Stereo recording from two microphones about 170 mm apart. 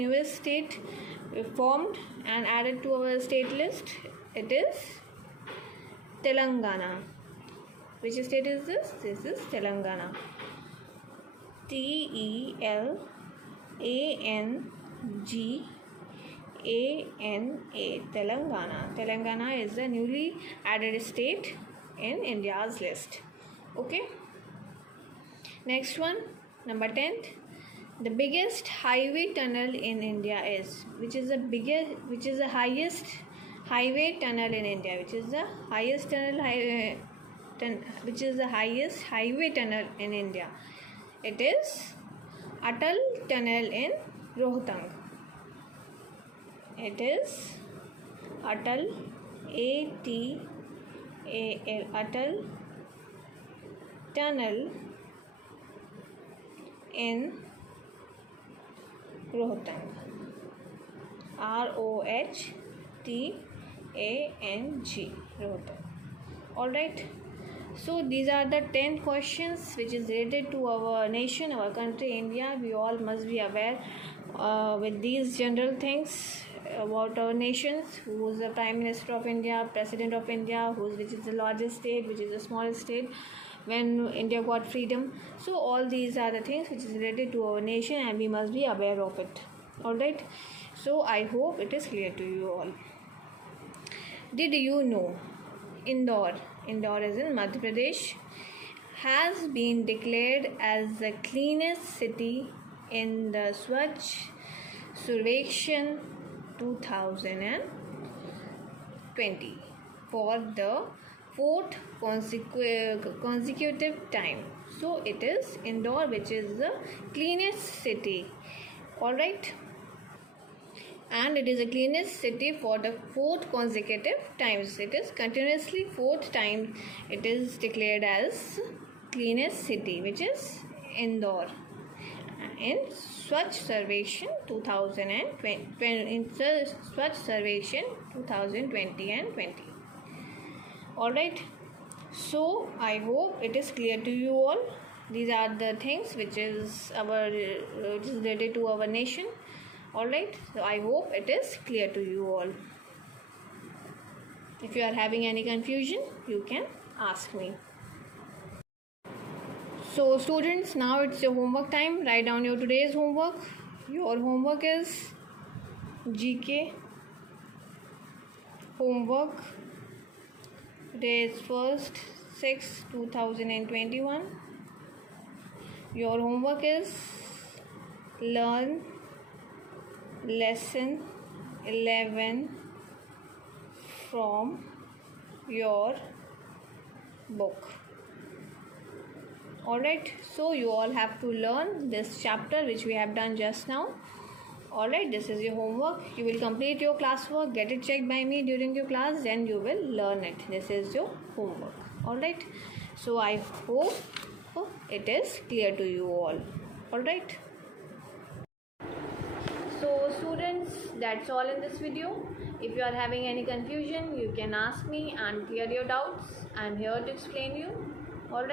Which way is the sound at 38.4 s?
60° right (ahead or behind).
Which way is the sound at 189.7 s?
50° right (ahead or behind).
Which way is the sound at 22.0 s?
40° right (ahead or behind).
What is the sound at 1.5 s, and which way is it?
A woman's voice, 40° right (ahead or behind).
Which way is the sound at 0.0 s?
50° right (ahead or behind).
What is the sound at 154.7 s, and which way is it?
A woman's voice, 40° right (ahead or behind).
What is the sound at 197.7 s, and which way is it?
A woman's voice, 60° right (ahead or behind).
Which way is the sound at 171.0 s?
50° right (ahead or behind).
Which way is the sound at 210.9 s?
5° left (ahead or behind).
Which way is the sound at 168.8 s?
50° right (ahead or behind).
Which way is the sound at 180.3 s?
50° right (ahead or behind).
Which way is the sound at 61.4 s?
30° right (ahead or behind).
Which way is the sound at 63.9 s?
5° left (ahead or behind).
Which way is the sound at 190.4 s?
40° right (ahead or behind).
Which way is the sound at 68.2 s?
55° right (ahead or behind).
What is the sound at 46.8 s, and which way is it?
Speech, 35° right (ahead or behind).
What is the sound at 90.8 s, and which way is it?
A woman's voice, 45° right (ahead or behind).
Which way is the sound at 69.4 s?
45° right (ahead or behind).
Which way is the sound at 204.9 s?
35° right (ahead or behind).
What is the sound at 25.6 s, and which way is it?
A woman's voice, 45° right (ahead or behind).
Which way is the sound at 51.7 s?
35° right (ahead or behind).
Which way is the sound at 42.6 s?
45° right (ahead or behind).